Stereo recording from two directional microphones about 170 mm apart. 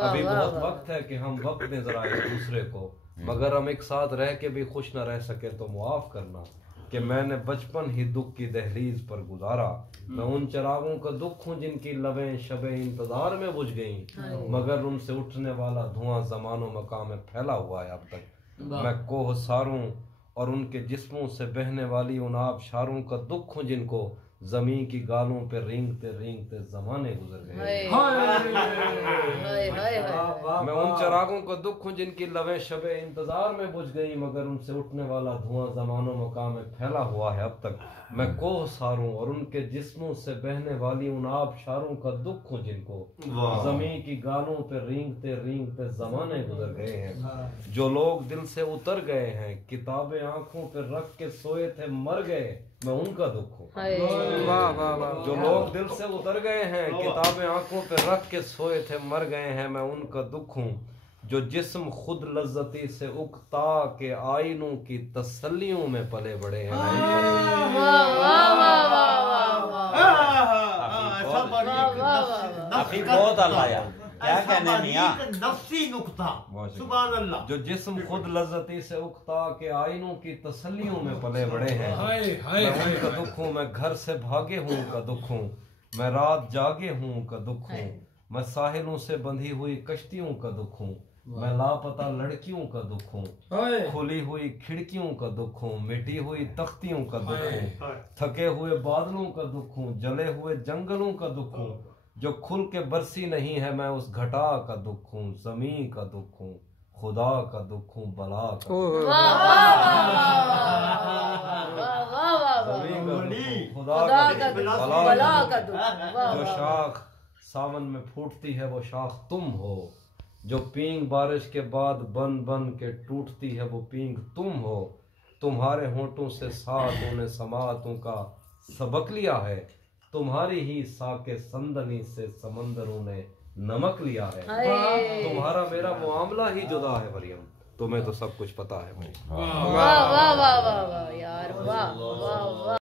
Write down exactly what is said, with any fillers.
अभी बहुत वक्त है कि हम वक्त दें जरा एक दूसरे को, मगर हम एक साथ रह के भी खुश न रह सके तो मुआफ करना कि मैंने बचपन ही दुख की दहलीज पर गुजारा। मैं उन चरागों का दुख हूँ जिनकी लबें शबे इंतजार में बुझ गईं, मगर उनसे उठने वाला धुआं ज़मानो मकाम में फैला हुआ है अब तक। मैं कोहसारों और उनके जिस्मों से बहने वाली उन आबशारों का दुख हूँ जिनको जमीन की गालों पे रेंगते रेंगते जमाने गुजर गए। मैं उन चरागों का दुख हूँ जिनकी लबें शबे इंतजार में बुझ गई, मगर उनसे उठने वाला धुआं जमानो मकाम में फैला हुआ है अब तक। मैं कोहसारों और उनके जिस्मों से बहने वाली उन आबशारों का दुख हूँ जिनको जमीन की गालों पे रेंगते रेंगते जमाने गुजर गए हैं। जो लोग दिल से उतर गए हैं, किताबें आंखों पे रख के सोए थे मर गए, मैं उनका दुख हूँ। जो लोग दिल से उतर गए हैं, किताबें आंखों पे रख के सोए थे मर गए हैं, मैं उनका दुख हूँ। जो जिस्म खुद लज्जती से उकता के आईनों की तसल्लियों में पले बड़े हैं, बहुत अल्लाह क्या कहने मियां नफ्सी नुक्ता सुभान अल्लाह। जो जिस्म खुद लज्जती से उकता के आईनों की तसल्लियों में पले बड़े हैं, मैं उनका दुख हूँ। मैं घर से भागे हूँ का दुख हूँ, मैं रात जागे हूँ का दुख हूँ। मैं साहिलों से बंधी हुई कश्तियों का दुख हूँ, मैं लापता लड़कियों का दुख हूँ। खुली हुई खिड़कियों का दुख हूँ, मिटी हुई तख्तियों का दुख हूँ। थके हुए बादलों का दुख हूँ, जले हुए जंगलों का दुख हूँ। जो खुल के बरसी नहीं है, मैं उस घटा का दुख हूँ। ज़मीं का दुख हूँ, खुदा का दुख हूँ, बला का बला का दुख। जो शाख सावन में फूटती है वो शाख तुम हो, जो पींग बारिश के बाद बन बन के टूटती है वो पींग तुम हो। तुम्हारे होंठों से सातों ने समातों का सबक लिया है, तुम्हारी ही साके संदनी से समंदरों ने नमक लिया है। तुम्हारा मेरा मुआमला ही जुदा है मरियम, तुम्हें तो सब कुछ पता है। वाह वाह वाह वाह यार, वाह वाह वाह।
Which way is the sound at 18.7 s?
5° left (ahead or behind).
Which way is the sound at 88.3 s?
15° left (ahead or behind).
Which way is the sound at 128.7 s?
10° left (ahead or behind).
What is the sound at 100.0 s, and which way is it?
Speech, 15° left (ahead or behind).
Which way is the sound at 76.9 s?
10° left (ahead or behind).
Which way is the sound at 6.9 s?
5° left (ahead or behind).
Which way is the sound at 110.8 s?
10° left (ahead or behind).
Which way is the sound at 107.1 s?
15° left (ahead or behind).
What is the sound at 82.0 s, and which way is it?
A man's voice, 30° left (ahead or behind).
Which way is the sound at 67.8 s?
Centre (ahead or behind).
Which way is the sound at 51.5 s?
Centre (ahead or behind).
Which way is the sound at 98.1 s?
15° left (ahead or behind).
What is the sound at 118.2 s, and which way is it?
Speech, 10° left (ahead or behind).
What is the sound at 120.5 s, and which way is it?
Speech, 10° left (ahead or behind).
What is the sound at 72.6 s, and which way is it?
A man's voice, centre (ahead or behind).